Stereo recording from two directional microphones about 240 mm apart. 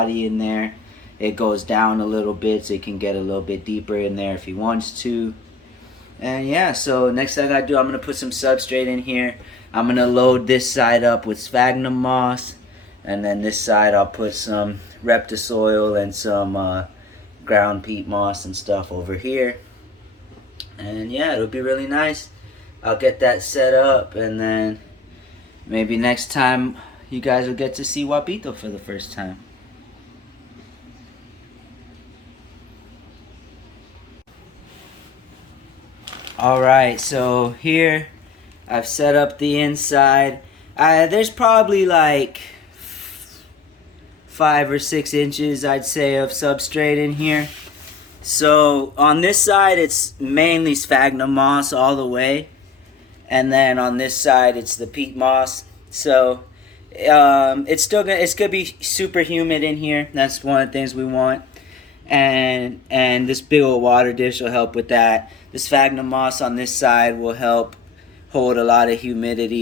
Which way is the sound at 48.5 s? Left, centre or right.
Left.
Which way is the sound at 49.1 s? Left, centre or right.
Left.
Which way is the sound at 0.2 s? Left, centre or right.
Left.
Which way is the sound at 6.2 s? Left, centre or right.
Centre.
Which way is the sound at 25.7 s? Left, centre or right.
Centre.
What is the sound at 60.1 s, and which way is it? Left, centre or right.
Speech, centre.